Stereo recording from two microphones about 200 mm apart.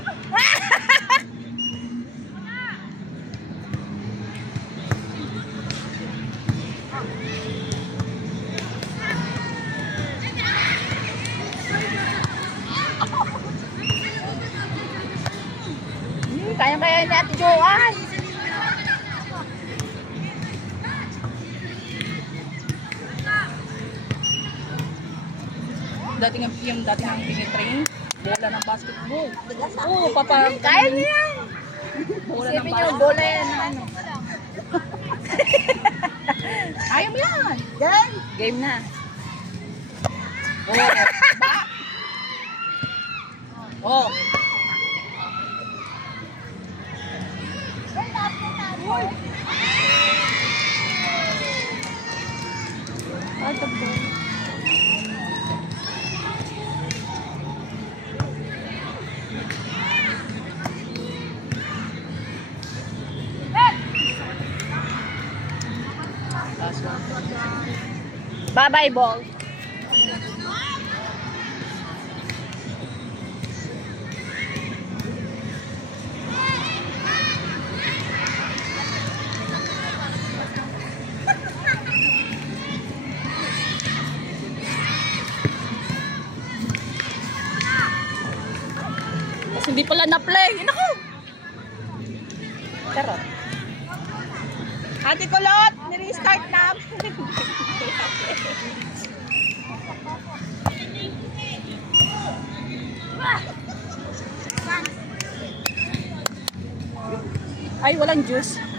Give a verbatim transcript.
Kaya-kaya ni Ate Joanne. Dating ang yung dating ang pinitrain, bola ng basketball. Oo, oh, papag... Kaya niya yan. Bola ng basketball. Bola yan ng ano. Ayaw mo yan. Game? Game na. Oo. Ba? Oo. Bye-bye ball. Hindi pala na-play. Naku! Tara. Ate Kulot, nirestart na. Ay, walang juice.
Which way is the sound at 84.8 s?
55° right (ahead or behind).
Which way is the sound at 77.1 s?
55° right (ahead or behind).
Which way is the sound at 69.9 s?
65° right (ahead or behind).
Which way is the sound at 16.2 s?
10° left (ahead or behind).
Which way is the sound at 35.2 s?
10° left (ahead or behind).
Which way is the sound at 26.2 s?
40° left (ahead or behind).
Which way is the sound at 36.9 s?
40° left (ahead or behind).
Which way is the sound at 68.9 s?
10° right (ahead or behind).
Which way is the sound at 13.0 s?
25° left (ahead or behind).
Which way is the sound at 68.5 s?
10° left (ahead or behind).